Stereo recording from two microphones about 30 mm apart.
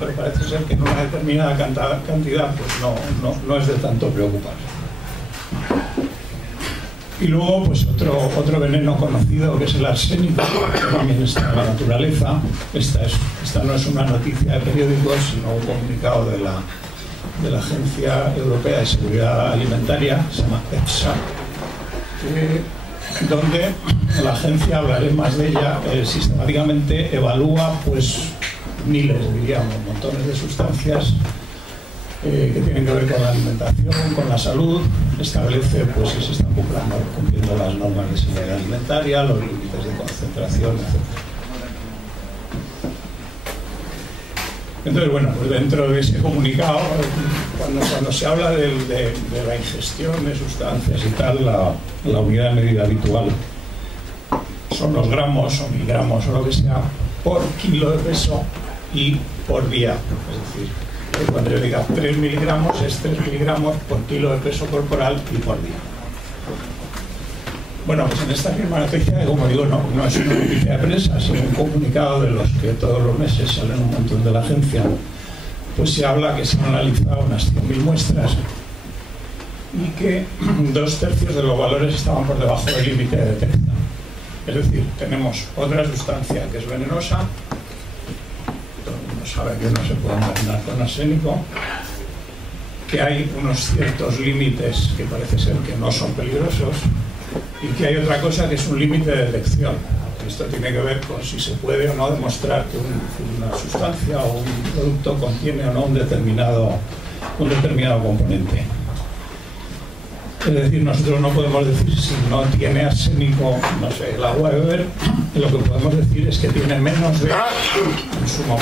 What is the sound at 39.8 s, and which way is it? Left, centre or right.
Speech, centre.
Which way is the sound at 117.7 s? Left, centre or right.
Centre.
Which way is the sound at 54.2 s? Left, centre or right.
Centre.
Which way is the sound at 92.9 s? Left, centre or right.
Centre.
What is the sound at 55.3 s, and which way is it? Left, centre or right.
Speech, centre.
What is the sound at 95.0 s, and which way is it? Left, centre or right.
A man's voice, centre.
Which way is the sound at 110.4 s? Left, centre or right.
Centre.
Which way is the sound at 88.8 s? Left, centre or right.
Centre.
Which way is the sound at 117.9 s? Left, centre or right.
Centre.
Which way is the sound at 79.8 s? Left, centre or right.
Centre.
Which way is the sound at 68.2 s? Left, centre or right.
Centre.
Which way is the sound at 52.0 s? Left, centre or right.
Centre.